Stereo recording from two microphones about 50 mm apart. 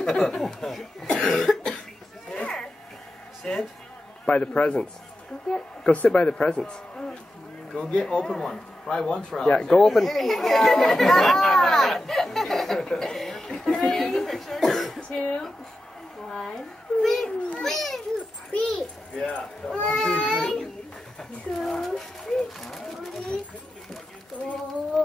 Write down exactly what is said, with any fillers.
Sit. By the presents. Go get. Go sit by the presents. Go get open one. Try one trial. Yeah, go open. There you go. Three, two, one. Yeah. One, two, three.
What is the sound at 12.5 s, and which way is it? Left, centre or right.
Speech, centre.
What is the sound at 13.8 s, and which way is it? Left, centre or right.
Cough, centre.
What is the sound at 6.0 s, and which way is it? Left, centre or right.
A man's voice, centre.